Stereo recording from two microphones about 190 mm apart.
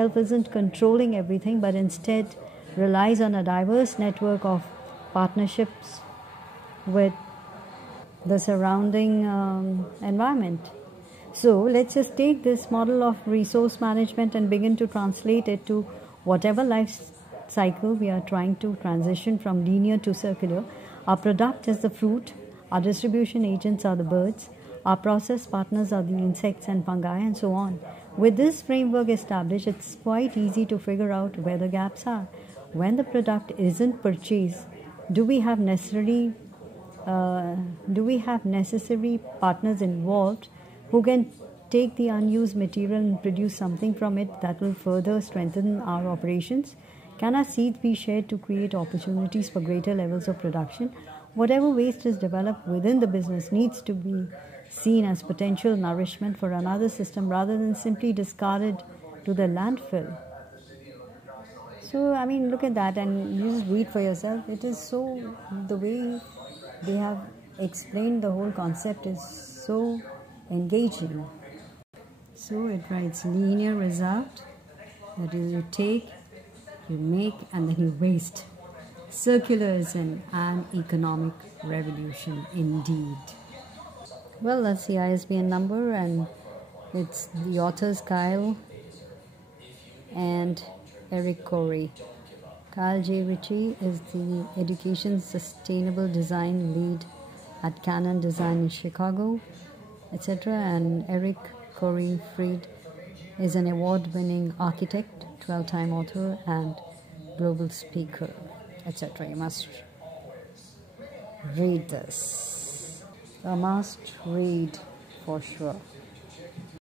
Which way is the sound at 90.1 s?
20° right (ahead or behind).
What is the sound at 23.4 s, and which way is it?
A woman's voice, 5° right (ahead or behind).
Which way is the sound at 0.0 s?
5° right (ahead or behind).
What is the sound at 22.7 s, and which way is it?
A woman's voice, 5° right (ahead or behind).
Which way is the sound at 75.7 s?
25° right (ahead or behind).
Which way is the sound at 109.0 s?
20° right (ahead or behind).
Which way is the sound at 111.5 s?
25° right (ahead or behind).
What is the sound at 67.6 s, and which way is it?
A woman's voice, 15° right (ahead or behind).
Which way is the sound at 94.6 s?
20° right (ahead or behind).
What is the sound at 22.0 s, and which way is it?
A woman's voice, 5° left (ahead or behind).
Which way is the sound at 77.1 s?
30° right (ahead or behind).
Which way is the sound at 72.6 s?
30° right (ahead or behind).